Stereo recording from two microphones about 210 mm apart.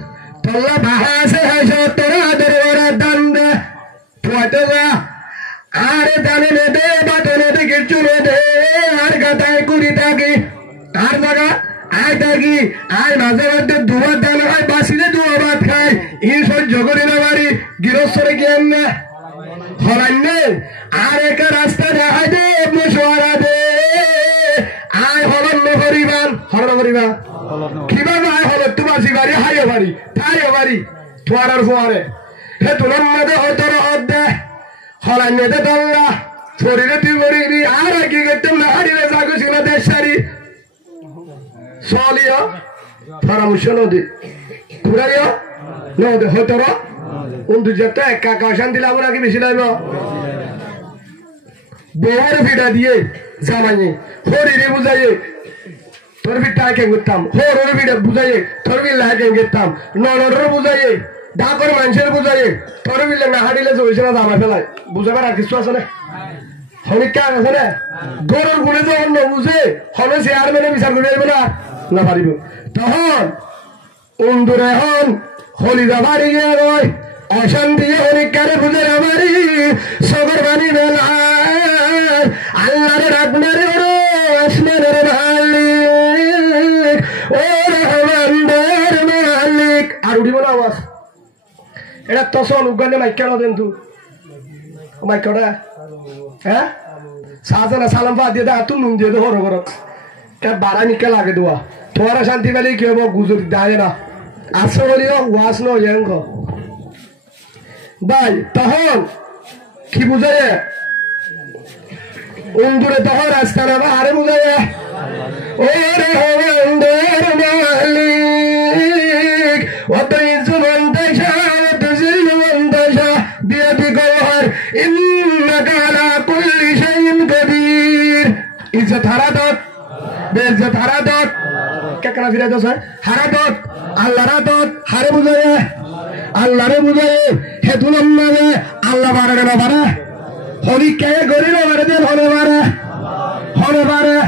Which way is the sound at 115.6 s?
45° right (ahead or behind).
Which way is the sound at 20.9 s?
45° right (ahead or behind).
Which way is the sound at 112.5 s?
45° right (ahead or behind).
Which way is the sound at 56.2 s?
45° right (ahead or behind).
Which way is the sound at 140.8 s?
40° right (ahead or behind).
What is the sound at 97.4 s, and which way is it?
Speech, 45° right (ahead or behind).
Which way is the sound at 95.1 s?
45° right (ahead or behind).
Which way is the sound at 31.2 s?
45° right (ahead or behind).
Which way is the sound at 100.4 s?
45° right (ahead or behind).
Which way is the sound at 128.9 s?
40° right (ahead or behind).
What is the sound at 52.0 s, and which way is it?
A man's voice, 45° right (ahead or behind).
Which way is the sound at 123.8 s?
45° right (ahead or behind).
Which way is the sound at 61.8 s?
45° right (ahead or behind).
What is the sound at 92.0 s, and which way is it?
Speech, 45° right (ahead or behind).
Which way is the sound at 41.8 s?
45° right (ahead or behind).